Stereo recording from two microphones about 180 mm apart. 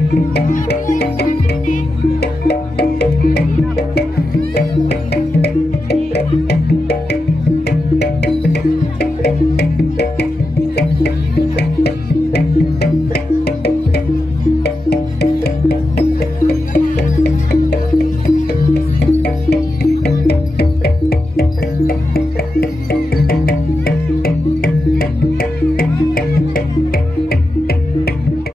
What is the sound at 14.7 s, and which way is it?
Music, 65° left (ahead or behind).